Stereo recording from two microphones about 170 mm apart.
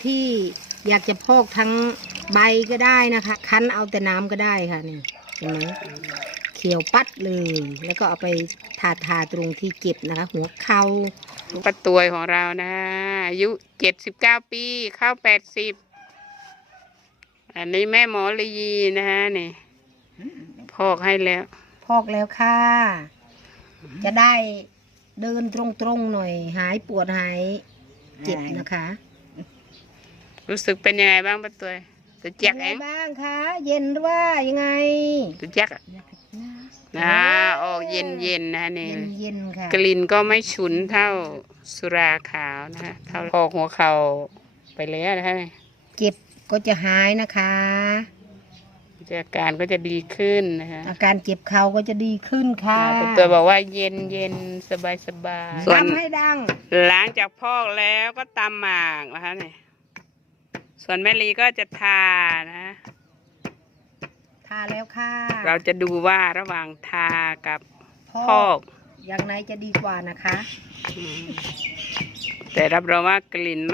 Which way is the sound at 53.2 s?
10° left (ahead or behind).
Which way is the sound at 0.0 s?
90° right.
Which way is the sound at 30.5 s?
5° left (ahead or behind).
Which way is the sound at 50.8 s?
55° right (ahead or behind).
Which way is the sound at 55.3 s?
10° left (ahead or behind).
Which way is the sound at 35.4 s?
Centre (ahead or behind).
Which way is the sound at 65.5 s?
5° left (ahead or behind).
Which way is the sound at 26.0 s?
65° right (ahead or behind).